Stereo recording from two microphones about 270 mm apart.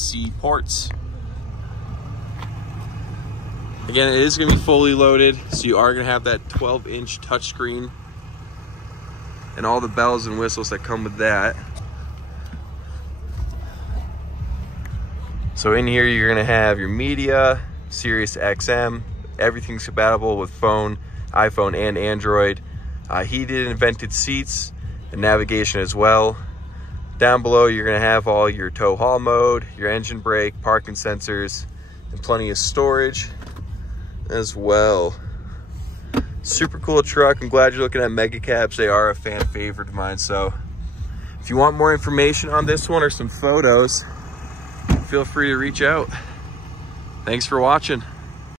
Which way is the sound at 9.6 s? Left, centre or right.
Centre.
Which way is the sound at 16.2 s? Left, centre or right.
Centre.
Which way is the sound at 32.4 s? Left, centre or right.
Centre.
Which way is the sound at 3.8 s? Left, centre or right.
Centre.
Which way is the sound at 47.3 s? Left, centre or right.
Centre.